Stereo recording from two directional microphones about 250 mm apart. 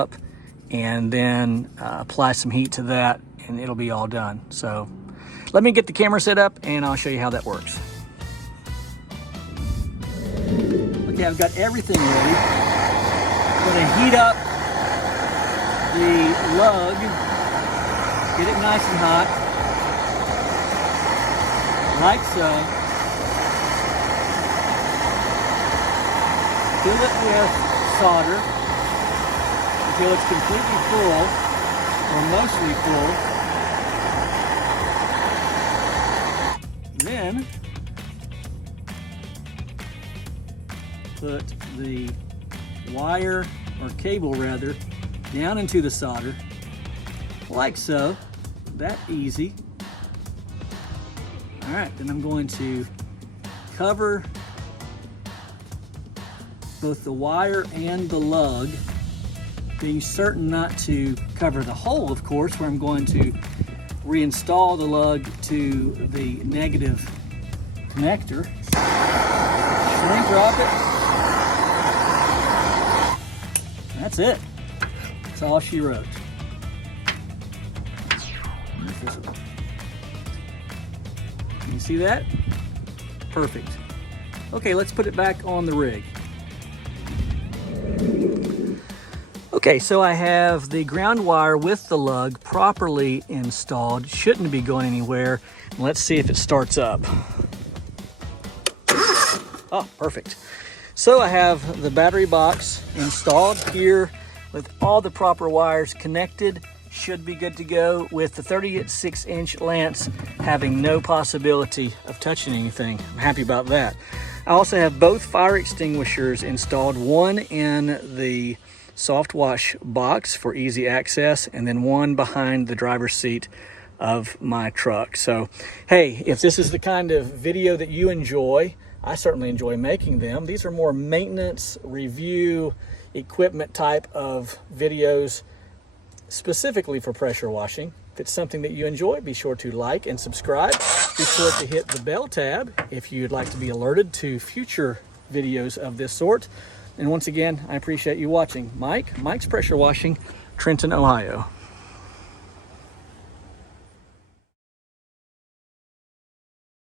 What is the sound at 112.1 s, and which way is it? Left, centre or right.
A man's voice, centre.